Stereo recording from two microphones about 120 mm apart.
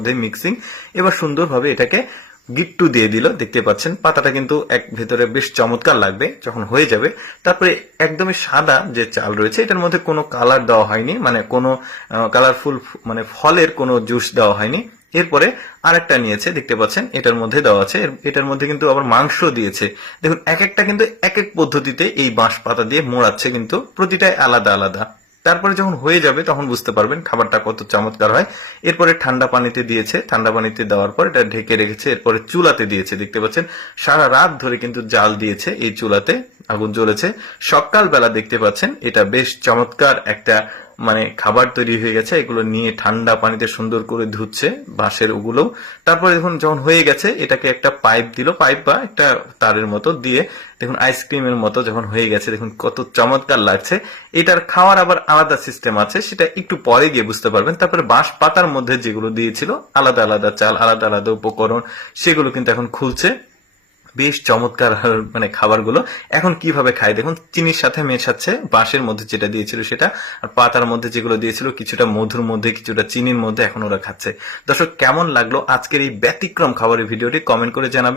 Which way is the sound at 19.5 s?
30° left (ahead or behind).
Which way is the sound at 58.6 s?
25° left (ahead or behind).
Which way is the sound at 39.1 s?
30° left (ahead or behind).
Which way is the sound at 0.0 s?
25° left (ahead or behind).